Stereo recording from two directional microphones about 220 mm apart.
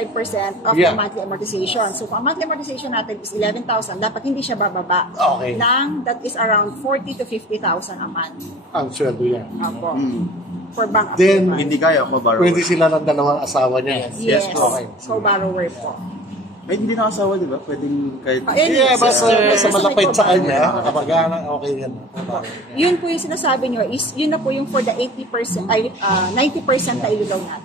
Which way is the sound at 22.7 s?
25° left (ahead or behind).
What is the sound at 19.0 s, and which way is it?
A woman's voice, 30° left (ahead or behind).